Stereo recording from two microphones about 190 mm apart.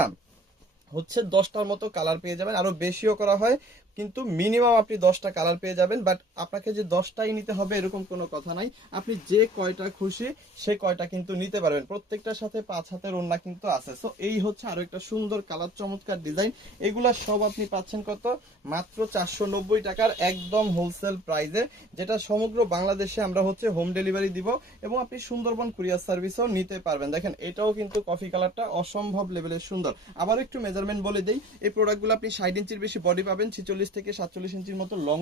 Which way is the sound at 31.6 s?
65° right (ahead or behind).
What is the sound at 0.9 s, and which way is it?
Speech, 20° right (ahead or behind).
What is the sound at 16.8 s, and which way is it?
Speech, 40° right (ahead or behind).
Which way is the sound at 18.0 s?
10° right (ahead or behind).